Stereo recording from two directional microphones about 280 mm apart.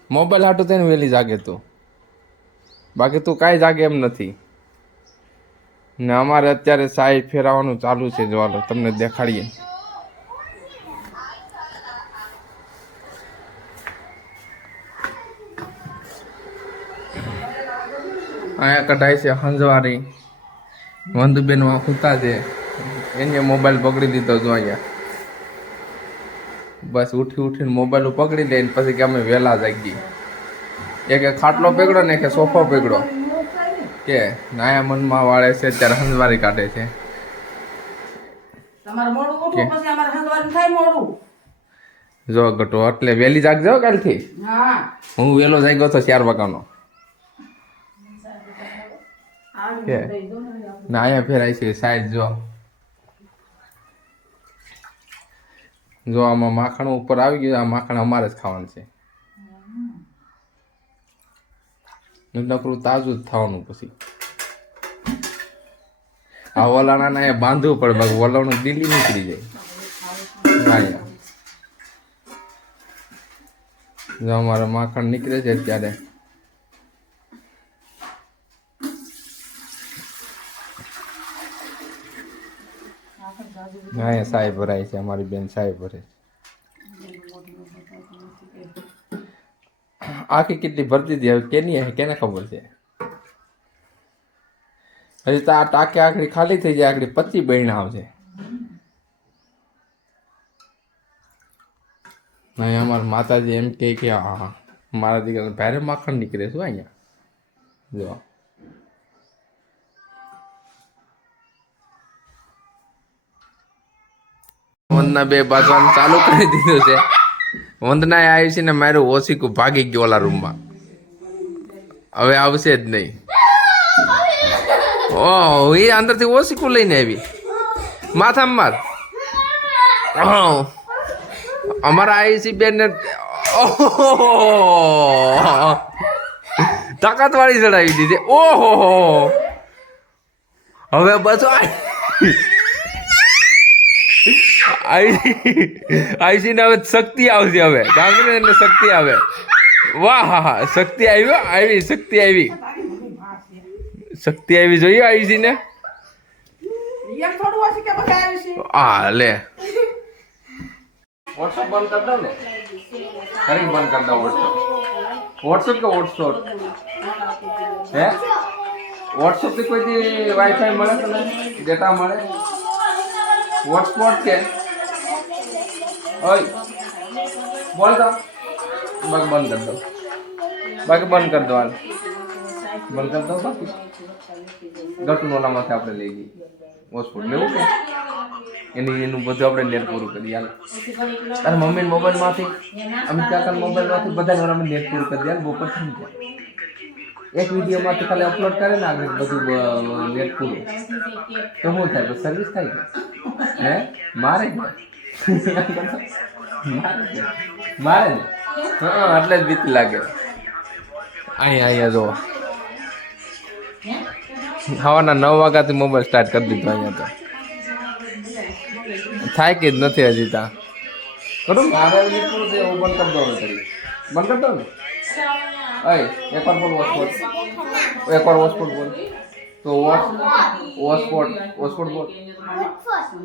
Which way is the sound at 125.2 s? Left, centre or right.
Centre.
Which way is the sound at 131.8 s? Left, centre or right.
Centre.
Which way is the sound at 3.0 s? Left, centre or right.
Centre.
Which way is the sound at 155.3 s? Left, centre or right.
Centre.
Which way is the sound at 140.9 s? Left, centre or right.
Centre.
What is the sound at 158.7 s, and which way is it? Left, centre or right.
Speech, centre.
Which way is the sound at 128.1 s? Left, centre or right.
Centre.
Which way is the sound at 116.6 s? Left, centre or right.
Centre.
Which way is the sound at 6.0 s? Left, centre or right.
Centre.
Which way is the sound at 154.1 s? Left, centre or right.
Centre.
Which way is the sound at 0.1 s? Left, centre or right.
Centre.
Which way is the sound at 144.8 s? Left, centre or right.
Centre.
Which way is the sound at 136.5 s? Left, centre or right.
Centre.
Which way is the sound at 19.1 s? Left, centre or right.
Centre.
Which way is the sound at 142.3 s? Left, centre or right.
Left.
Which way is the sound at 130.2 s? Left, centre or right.
Centre.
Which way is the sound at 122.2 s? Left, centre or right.
Centre.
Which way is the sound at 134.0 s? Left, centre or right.
Right.